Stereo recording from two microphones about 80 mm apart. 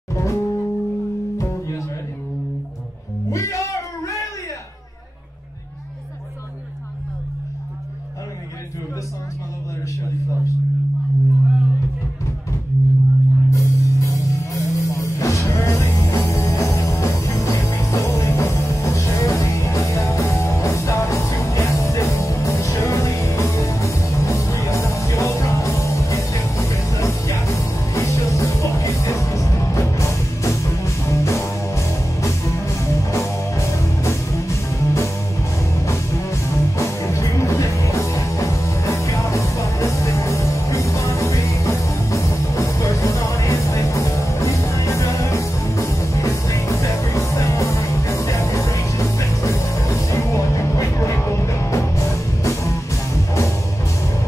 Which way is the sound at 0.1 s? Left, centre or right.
Left.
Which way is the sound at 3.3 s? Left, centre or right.
Left.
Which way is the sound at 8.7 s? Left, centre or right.
Left.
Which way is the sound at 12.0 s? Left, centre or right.
Left.